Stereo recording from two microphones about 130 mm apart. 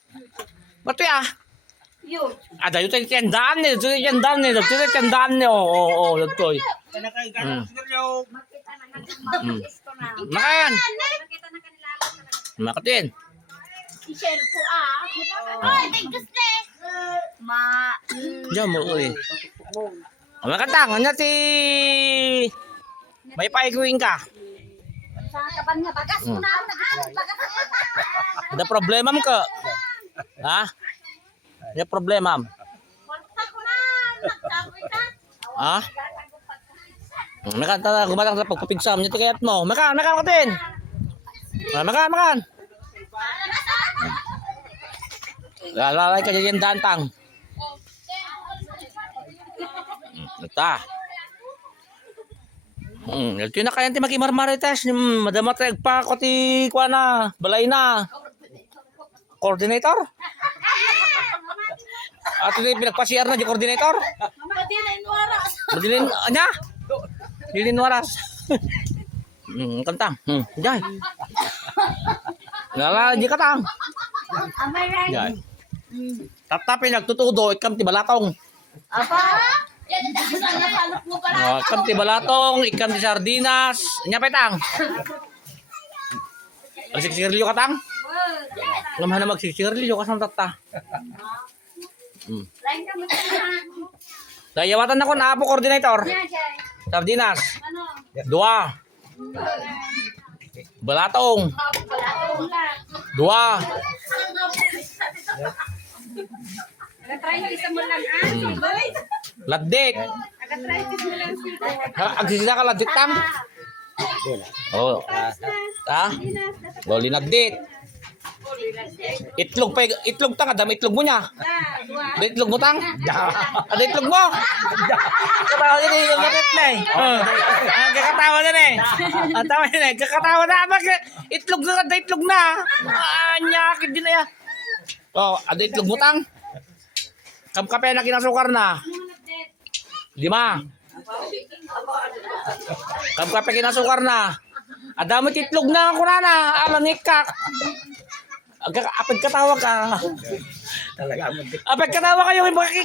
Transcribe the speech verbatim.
Ba't ya? Yun. Ah, dahil tayo tiyandaan eh. Ito tayo tiyandaan eh. Ito tayo tiyandaan eh. Oo, oo, oo. Ito eh. Makan. Makatin. I-share po ah. Ay, gusto eh. Ma... Diyan mo eh. Makatang. Ano ti... May paikuin ka. Sa kaban nga bagas mo na. Ada problema mo ka. Ha? Ada problema mo. Ha? Makan, gumatang sa pagpapigsam niya tikayat mo. Makan, makan katin. Makan, makan. Lalay ka dyan dantang. Ito. Hmm, ito na kaya natin mag-imarmarites. Madama tayo pa ko ti kuha na. Balay na. Coordinator? At ito pinagpasiyar na di coordinator? Madilin waras. Madilin, anya? Madilin waras. Hmm, kantang. Hmm, jay. Lala, di katang. Jay. Tatapin nagtutudo, ikam ti balatong. Apa? Oh, ikam ti balatong, ikam ti sardinas. Nya petang. Magsiksirlyo katang? Lamhan na magsiksirlyo kasang tata. Hmm. Dayawatan ako na apo coordinator. Sardinas. Dua. Balatong. Dua. Hmm. Laddik. Agsisisa ka laddik tang? Oh. Ha? Loli nagdit. Itlog pa itlog tang adam itlog mo niya. Itlog mo tang? Ada itlog mo? Katawa din yung bakit na eh. Ang kakatawa din eh. Ang tawa din eh. Kakatawa na. Itlog na kada itlog na. Anyakit din na yan. Oh, ada itlog mo tang? Kamkape na kinasukar na. Lima. Kamkape kinasukar na. Adamot itlog na ako na na. Alanikak. Apag katawa ka. Talaga. Apag katawa kayo.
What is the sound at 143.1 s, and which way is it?
Speech, 20° right (ahead or behind).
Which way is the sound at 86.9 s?
15° right (ahead or behind).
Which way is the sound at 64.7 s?
35° right (ahead or behind).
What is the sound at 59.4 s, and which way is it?
Speech, 30° right (ahead or behind).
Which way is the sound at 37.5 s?
20° right (ahead or behind).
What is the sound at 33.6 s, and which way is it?
Cat, 20° left (ahead or behind).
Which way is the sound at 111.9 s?
15° right (ahead or behind).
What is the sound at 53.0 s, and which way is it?
Speech, 10° right (ahead or behind).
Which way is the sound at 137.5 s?
20° right (ahead or behind).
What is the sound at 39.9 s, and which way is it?
Speech, 10° right (ahead or behind).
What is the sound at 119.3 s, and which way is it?
Speech, 35° right (ahead or behind).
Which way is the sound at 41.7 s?
20° right (ahead or behind).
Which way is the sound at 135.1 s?
35° right (ahead or behind).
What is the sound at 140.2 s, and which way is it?
Speech, 15° right (ahead or behind).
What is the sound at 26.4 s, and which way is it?
A child's voice, 15° left (ahead or behind).